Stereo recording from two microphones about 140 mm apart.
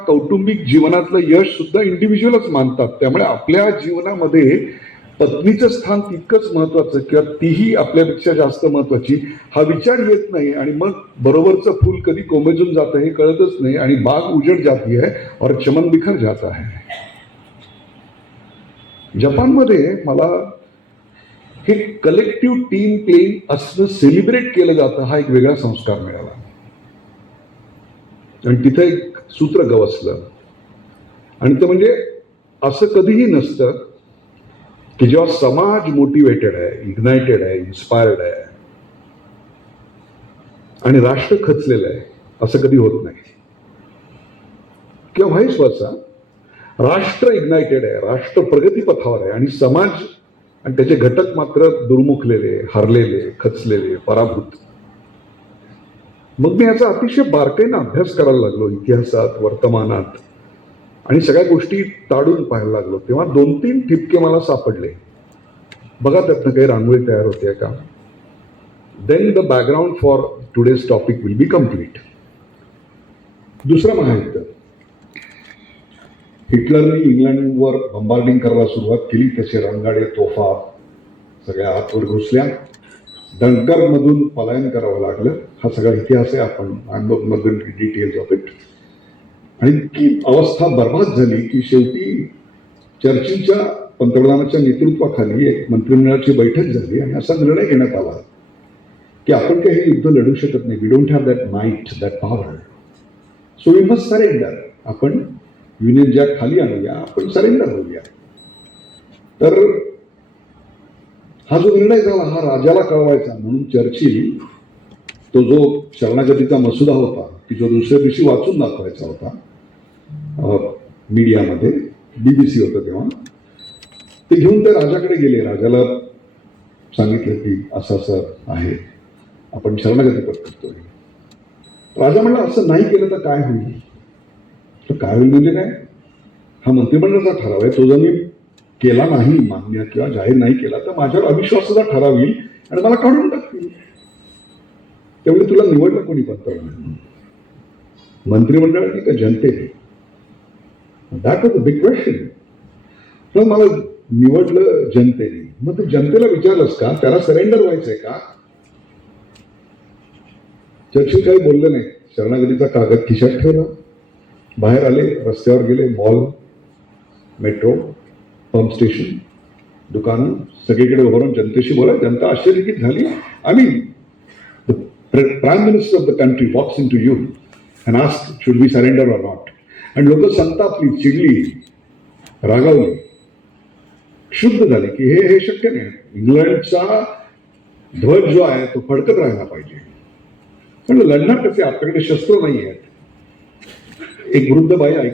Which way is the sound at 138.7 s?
45° left (ahead or behind).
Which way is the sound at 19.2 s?
65° left (ahead or behind).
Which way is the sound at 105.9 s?
40° left (ahead or behind).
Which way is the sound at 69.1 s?
65° left (ahead or behind).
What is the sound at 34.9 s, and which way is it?
Speech, 65° left (ahead or behind).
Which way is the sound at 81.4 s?
45° left (ahead or behind).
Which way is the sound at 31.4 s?
65° left (ahead or behind).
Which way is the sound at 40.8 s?
60° left (ahead or behind).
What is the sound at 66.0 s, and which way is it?
A man's voice, 65° left (ahead or behind).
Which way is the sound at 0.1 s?
90° left.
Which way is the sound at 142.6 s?
35° left (ahead or behind).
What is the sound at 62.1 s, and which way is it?
A man's voice, 80° left.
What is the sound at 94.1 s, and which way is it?
A man's voice, 40° left (ahead or behind).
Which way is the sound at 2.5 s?
80° left.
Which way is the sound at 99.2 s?
40° left (ahead or behind).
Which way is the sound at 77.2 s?
45° left (ahead or behind).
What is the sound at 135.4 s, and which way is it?
A man's voice, 45° left (ahead or behind).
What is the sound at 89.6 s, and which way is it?
A man's voice, 40° left (ahead or behind).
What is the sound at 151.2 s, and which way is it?
A man's voice, 35° left (ahead or behind).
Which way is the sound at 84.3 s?
40° left (ahead or behind).